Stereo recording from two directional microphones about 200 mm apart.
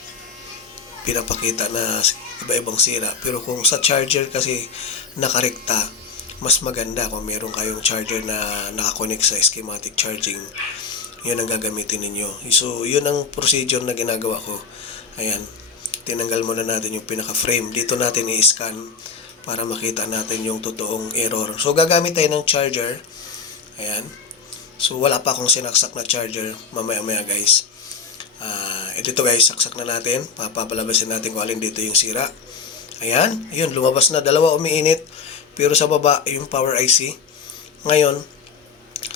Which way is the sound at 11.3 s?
30° left (ahead or behind).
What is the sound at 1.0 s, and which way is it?
Speech, 30° left (ahead or behind).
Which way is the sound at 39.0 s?
30° left (ahead or behind).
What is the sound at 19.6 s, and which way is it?
Speech, 30° left (ahead or behind).